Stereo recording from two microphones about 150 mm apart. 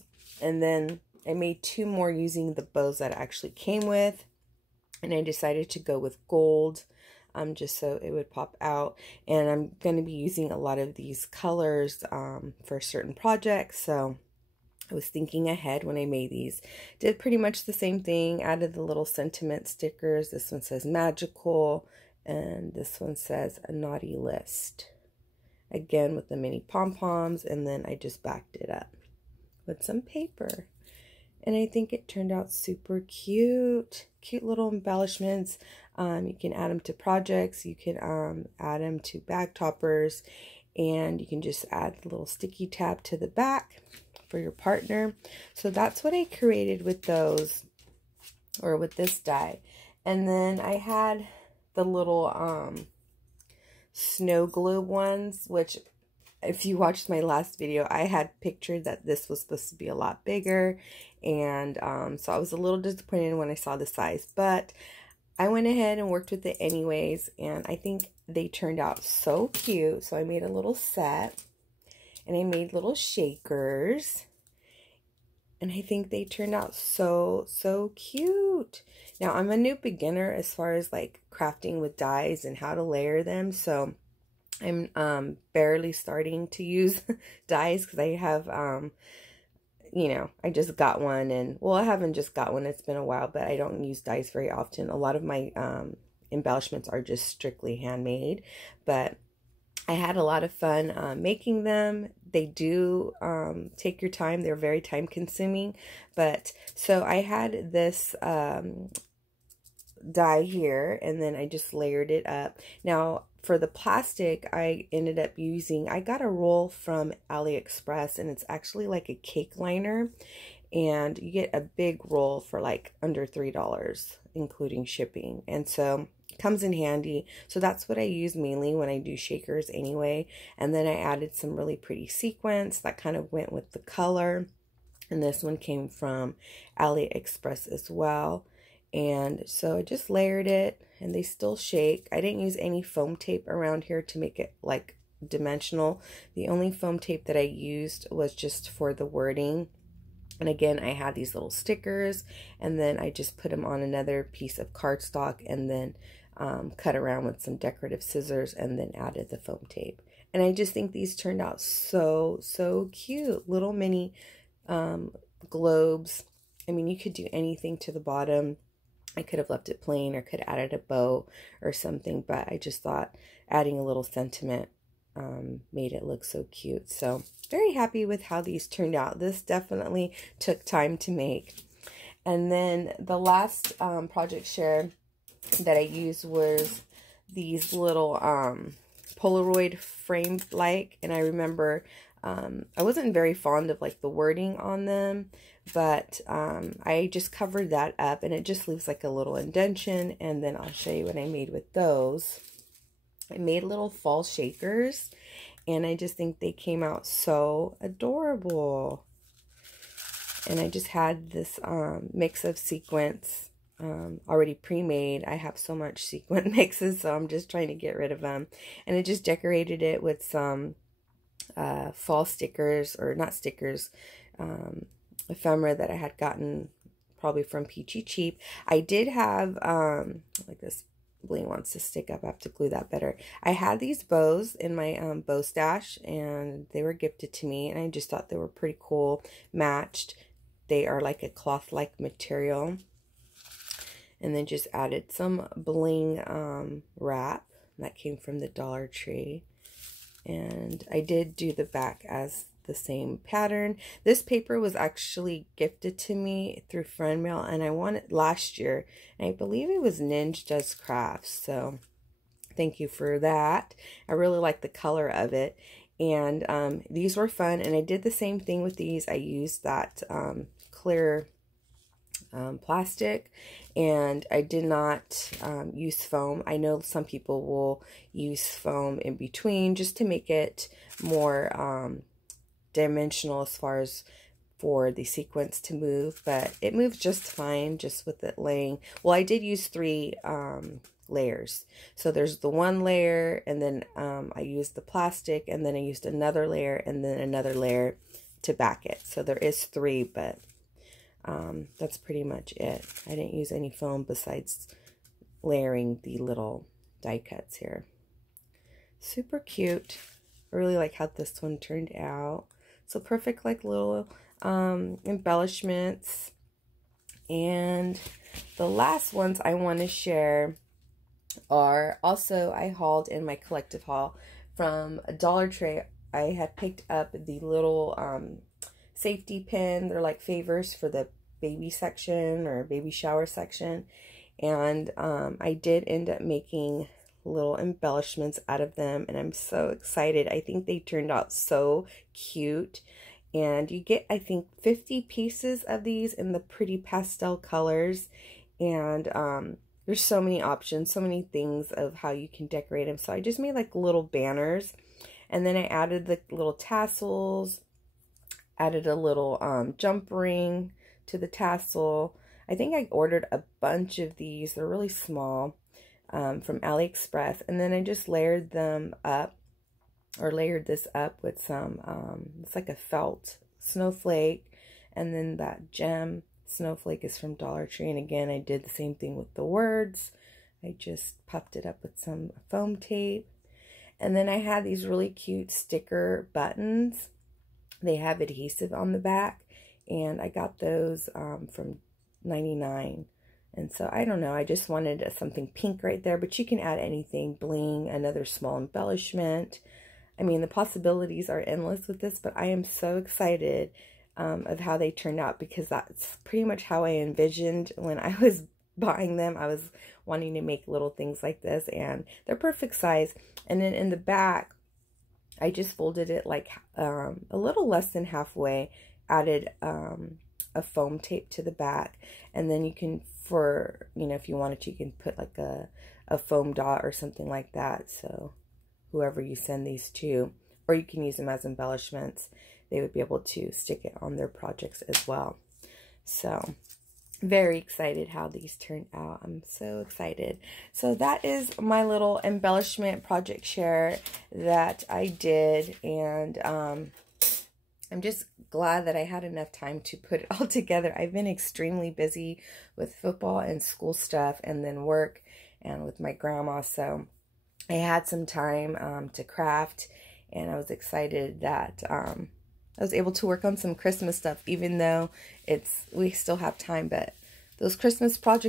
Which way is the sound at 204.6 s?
5° right (ahead or behind).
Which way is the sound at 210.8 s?
Centre (ahead or behind).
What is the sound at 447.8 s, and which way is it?
A woman's voice, centre (ahead or behind).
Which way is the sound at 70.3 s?
30° right (ahead or behind).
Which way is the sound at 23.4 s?
Centre (ahead or behind).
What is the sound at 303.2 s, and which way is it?
Speech, centre (ahead or behind).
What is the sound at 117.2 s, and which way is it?
Speech, 5° right (ahead or behind).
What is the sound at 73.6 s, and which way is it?
Speech, 5° right (ahead or behind).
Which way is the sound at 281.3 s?
Centre (ahead or behind).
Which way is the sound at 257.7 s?
Centre (ahead or behind).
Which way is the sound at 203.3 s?
15° right (ahead or behind).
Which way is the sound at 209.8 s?
10° right (ahead or behind).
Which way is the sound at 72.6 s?
25° right (ahead or behind).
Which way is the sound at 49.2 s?
20° right (ahead or behind).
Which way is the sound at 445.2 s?
5° right (ahead or behind).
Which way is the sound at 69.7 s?
20° right (ahead or behind).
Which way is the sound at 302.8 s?
15° right (ahead or behind).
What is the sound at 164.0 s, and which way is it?
Speech, centre (ahead or behind).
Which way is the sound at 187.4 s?
10° right (ahead or behind).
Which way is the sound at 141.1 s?
Centre (ahead or behind).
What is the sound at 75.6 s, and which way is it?
Speech, centre (ahead or behind).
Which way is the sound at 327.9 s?
15° right (ahead or behind).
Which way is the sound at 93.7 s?
5° right (ahead or behind).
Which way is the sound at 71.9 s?
15° right (ahead or behind).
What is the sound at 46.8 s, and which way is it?
Speech, 5° right (ahead or behind).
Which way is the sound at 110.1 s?
15° right (ahead or behind).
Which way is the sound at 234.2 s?
Centre (ahead or behind).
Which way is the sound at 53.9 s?
Centre (ahead or behind).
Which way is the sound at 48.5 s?
5° right (ahead or behind).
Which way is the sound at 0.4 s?
15° right (ahead or behind).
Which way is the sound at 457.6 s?
Centre (ahead or behind).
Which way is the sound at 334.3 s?
Centre (ahead or behind).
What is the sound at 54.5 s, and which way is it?
Speech, 15° right (ahead or behind).